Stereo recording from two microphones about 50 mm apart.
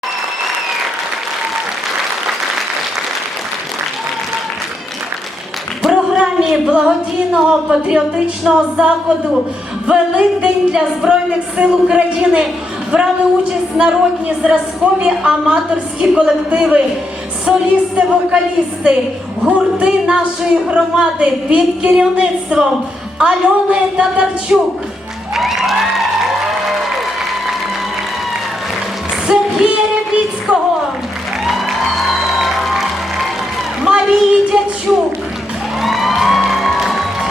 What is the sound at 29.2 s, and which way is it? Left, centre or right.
Singing, centre.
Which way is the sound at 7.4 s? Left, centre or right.
Centre.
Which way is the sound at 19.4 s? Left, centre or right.
Right.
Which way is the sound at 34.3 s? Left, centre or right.
Centre.